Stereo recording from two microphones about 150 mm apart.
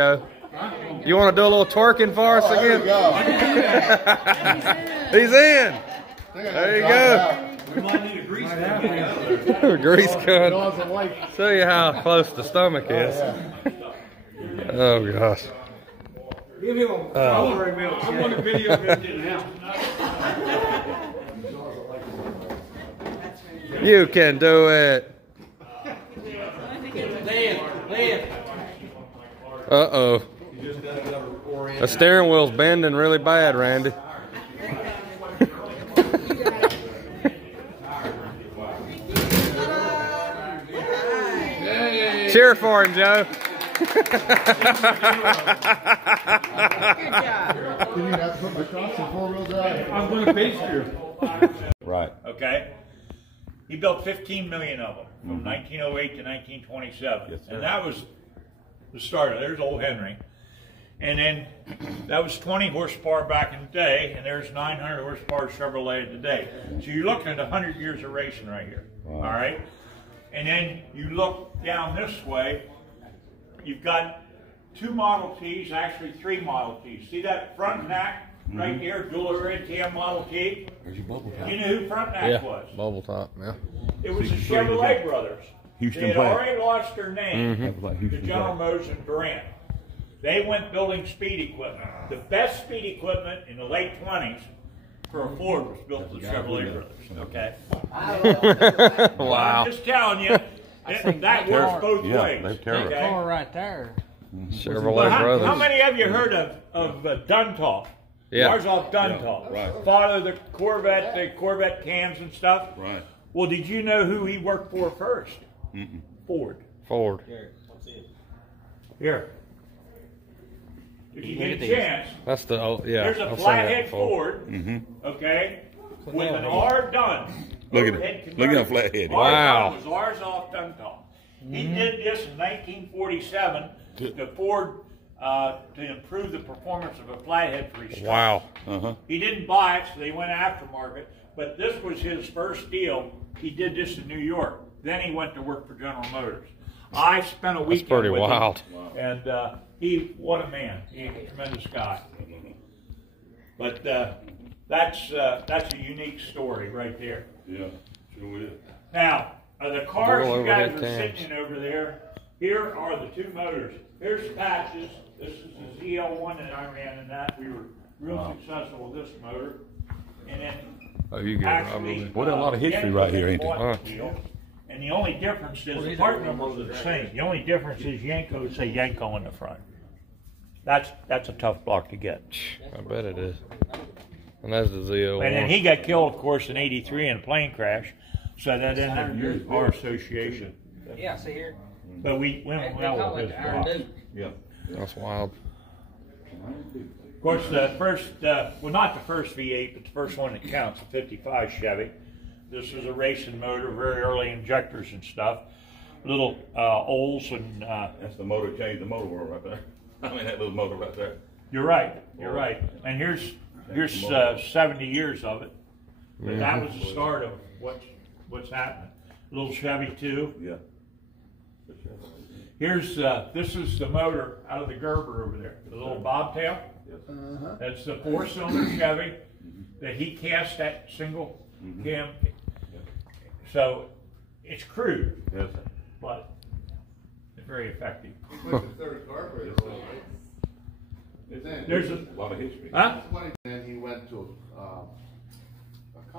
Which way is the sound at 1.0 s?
25° right (ahead or behind).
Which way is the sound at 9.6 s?
30° right (ahead or behind).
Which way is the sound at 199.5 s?
90° left.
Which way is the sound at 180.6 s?
5° left (ahead or behind).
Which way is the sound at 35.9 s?
35° right (ahead or behind).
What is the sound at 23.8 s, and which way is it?
Speech, 20° right (ahead or behind).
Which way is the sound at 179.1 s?
Centre (ahead or behind).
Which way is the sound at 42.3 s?
20° right (ahead or behind).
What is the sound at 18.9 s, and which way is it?
A man's voice, 20° right (ahead or behind).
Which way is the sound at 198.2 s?
15° left (ahead or behind).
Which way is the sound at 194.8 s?
25° right (ahead or behind).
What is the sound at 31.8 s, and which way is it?
Speech, 30° right (ahead or behind).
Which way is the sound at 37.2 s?
20° right (ahead or behind).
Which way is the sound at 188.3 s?
65° right (ahead or behind).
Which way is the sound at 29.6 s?
25° right (ahead or behind).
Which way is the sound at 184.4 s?
10° right (ahead or behind).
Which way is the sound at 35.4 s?
20° right (ahead or behind).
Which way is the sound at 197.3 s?
25° left (ahead or behind).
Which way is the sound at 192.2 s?
90° right.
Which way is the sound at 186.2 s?
45° left (ahead or behind).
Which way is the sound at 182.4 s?
Centre (ahead or behind).